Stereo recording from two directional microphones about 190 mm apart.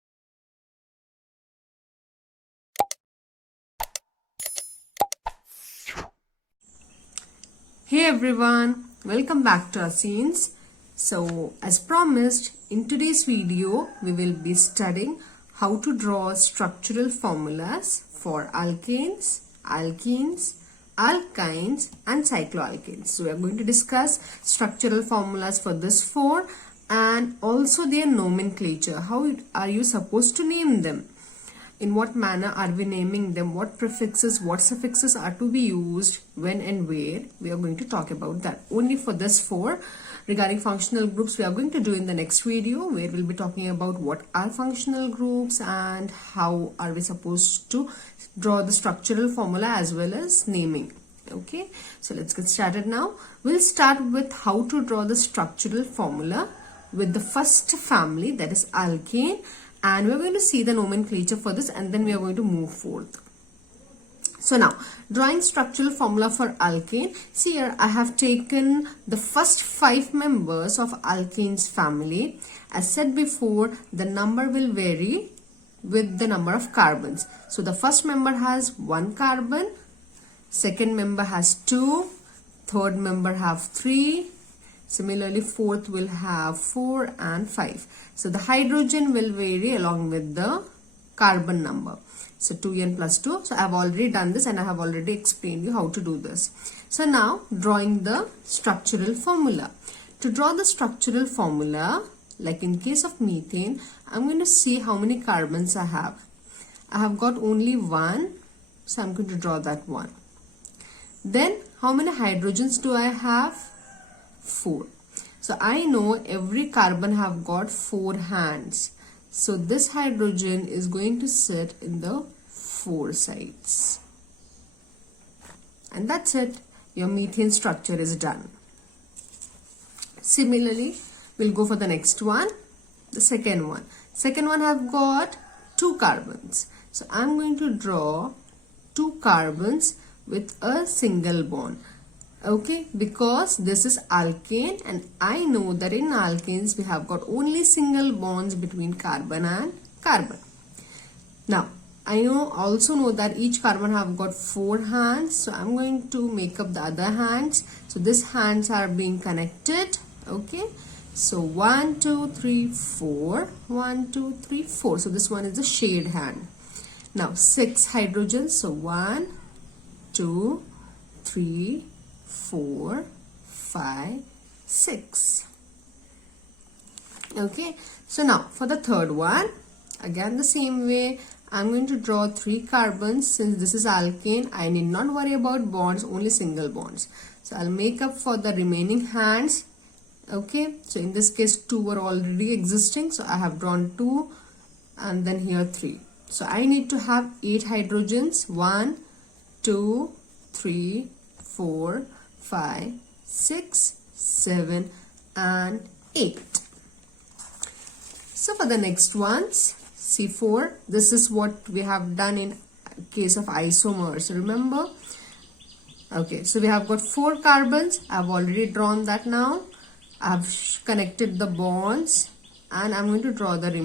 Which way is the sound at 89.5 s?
15° right (ahead or behind).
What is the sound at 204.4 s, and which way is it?
Speech, 20° right (ahead or behind).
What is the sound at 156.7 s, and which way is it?
A woman's voice, 20° right (ahead or behind).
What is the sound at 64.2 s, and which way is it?
Speech, 15° right (ahead or behind).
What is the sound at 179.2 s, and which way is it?
Speech, 20° right (ahead or behind).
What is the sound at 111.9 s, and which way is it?
A woman's voice, 20° right (ahead or behind).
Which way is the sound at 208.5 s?
15° right (ahead or behind).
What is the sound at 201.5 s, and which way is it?
Speech, 20° right (ahead or behind).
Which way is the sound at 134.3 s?
15° right (ahead or behind).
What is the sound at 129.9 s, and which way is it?
A woman's voice, 15° right (ahead or behind).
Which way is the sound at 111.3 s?
20° right (ahead or behind).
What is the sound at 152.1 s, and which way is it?
A woman's voice, 20° right (ahead or behind).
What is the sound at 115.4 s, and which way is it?
A woman's voice, 20° right (ahead or behind).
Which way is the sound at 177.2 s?
20° right (ahead or behind).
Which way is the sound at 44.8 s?
15° right (ahead or behind).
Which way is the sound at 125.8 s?
15° right (ahead or behind).